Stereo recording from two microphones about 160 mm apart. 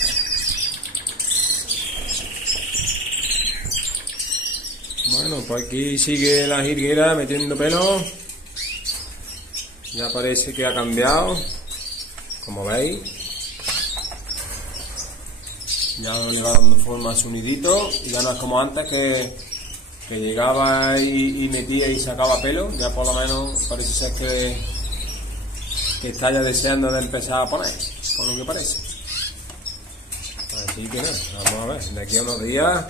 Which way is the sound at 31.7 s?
20° left (ahead or behind).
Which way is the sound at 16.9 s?
30° left (ahead or behind).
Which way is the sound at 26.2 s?
30° left (ahead or behind).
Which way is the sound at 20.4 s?
30° left (ahead or behind).